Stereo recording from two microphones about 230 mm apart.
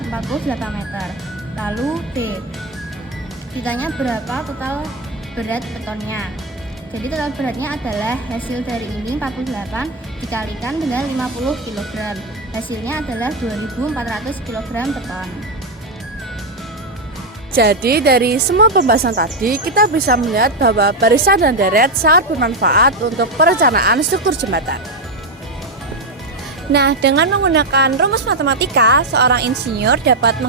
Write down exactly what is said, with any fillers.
empat puluh delapan meter. Lalu B, ditanya berapa total berat betonnya. Jadi total beratnya adalah hasil dari ini empat puluh delapan dikalikan dengan lima puluh kilogram. Hasilnya adalah dua ribu empat ratus kilogram beton. Jadi dari semua pembahasan tadi kita bisa melihat bahwa barisan dan deret sangat bermanfaat untuk perencanaan struktur jembatan. Nah, dengan menggunakan rumus matematika, seorang insinyur dapat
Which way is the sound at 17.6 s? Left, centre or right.
Right.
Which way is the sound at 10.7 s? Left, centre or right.
Centre.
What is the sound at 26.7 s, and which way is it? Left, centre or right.
A woman's voice, right.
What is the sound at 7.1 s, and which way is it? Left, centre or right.
Speech, centre.